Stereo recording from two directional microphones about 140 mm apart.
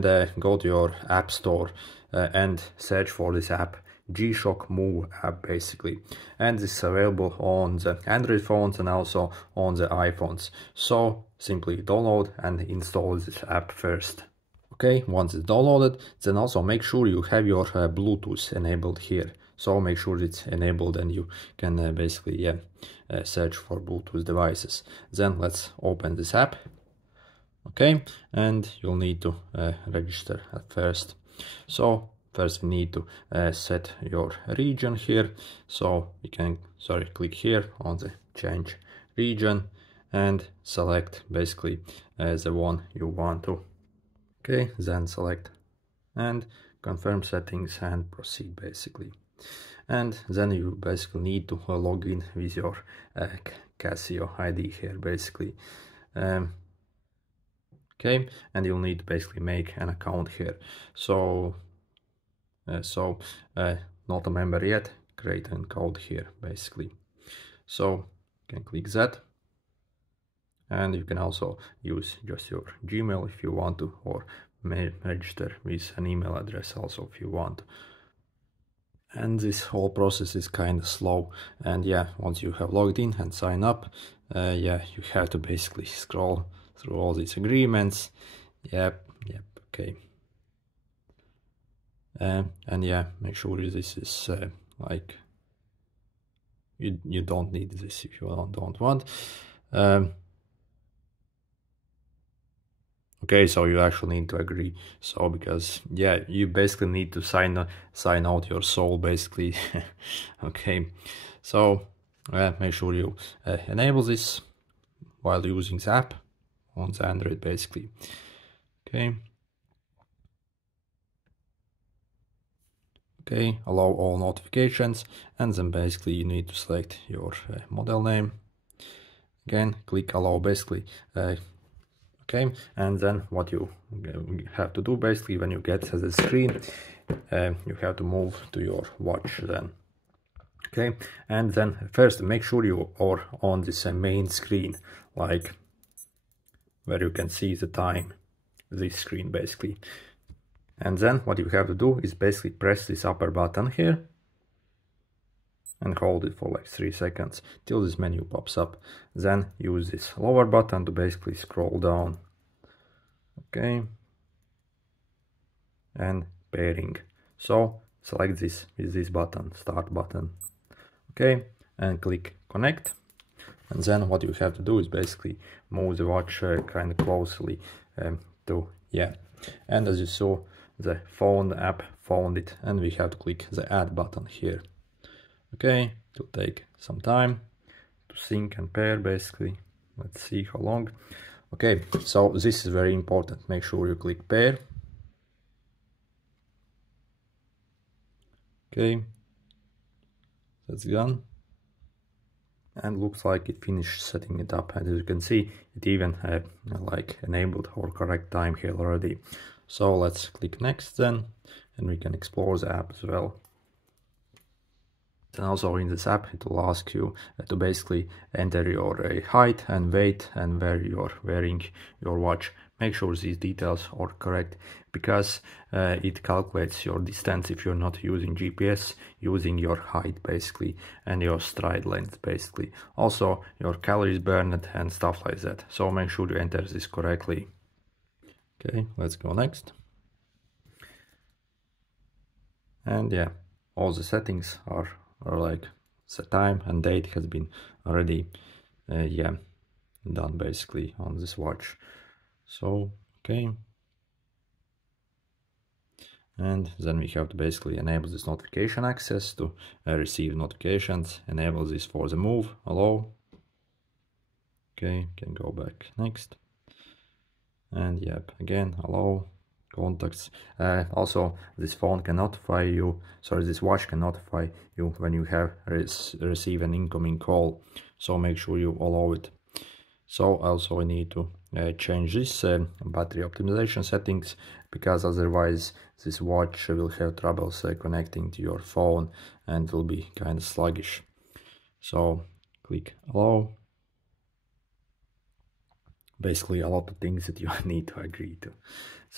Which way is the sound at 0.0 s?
35° right (ahead or behind).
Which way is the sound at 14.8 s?
30° right (ahead or behind).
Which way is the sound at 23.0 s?
45° right (ahead or behind).